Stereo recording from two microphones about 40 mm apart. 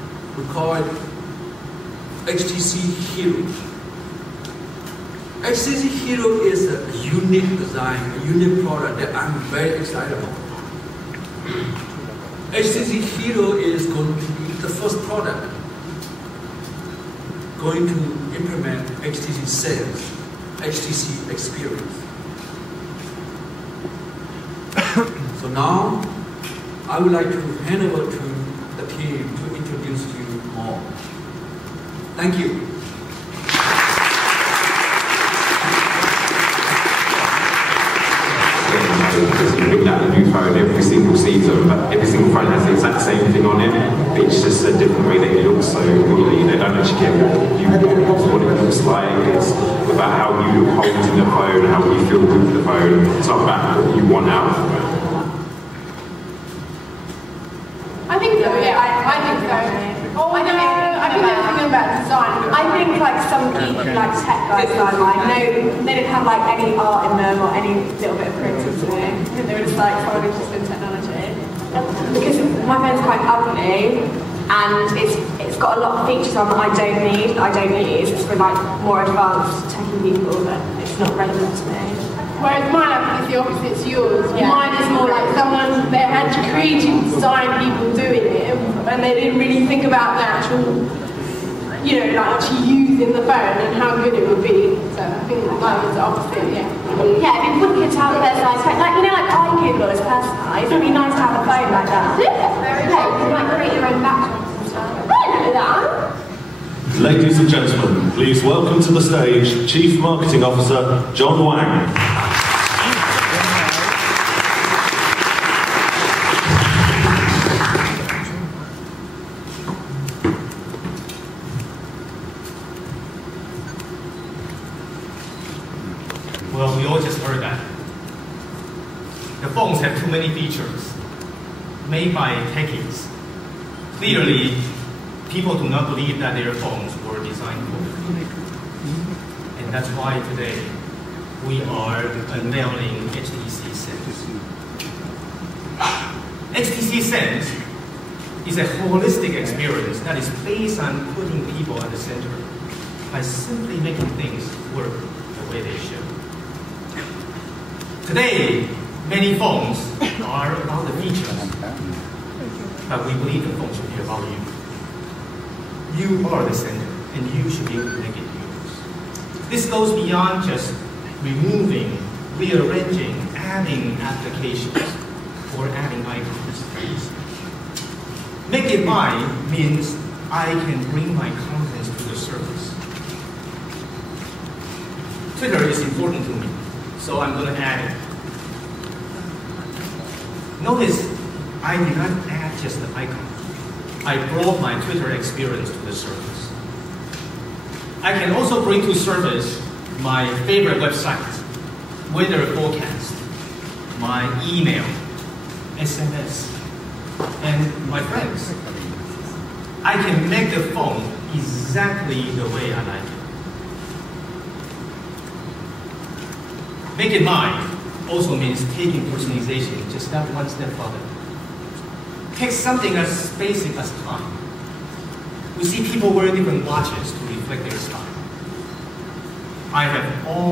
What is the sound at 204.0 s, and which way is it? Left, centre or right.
A man's voice, centre.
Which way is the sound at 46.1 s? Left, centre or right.
Centre.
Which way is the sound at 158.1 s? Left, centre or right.
Centre.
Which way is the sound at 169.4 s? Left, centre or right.
Centre.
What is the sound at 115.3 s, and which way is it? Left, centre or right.
Applause, centre.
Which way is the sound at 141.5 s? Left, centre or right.
Centre.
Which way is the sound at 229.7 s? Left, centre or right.
Centre.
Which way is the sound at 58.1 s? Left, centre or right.
Centre.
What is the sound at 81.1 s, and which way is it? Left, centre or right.
A woman's voice, centre.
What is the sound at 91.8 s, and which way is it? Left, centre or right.
A woman's voice, centre.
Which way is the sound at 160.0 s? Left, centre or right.
Centre.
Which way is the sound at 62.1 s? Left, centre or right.
Centre.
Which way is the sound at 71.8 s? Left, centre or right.
Centre.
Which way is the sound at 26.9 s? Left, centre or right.
Centre.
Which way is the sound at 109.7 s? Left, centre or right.
Centre.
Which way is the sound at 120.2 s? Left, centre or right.
Centre.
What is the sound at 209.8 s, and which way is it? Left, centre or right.
A man's voice, centre.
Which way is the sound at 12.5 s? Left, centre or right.
Centre.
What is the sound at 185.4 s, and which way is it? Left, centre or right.
A man's voice, centre.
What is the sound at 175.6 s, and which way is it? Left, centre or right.
A man's voice, centre.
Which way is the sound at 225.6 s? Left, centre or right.
Centre.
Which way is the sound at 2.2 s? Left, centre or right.
Centre.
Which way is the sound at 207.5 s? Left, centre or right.
Centre.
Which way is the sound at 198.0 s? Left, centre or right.
Centre.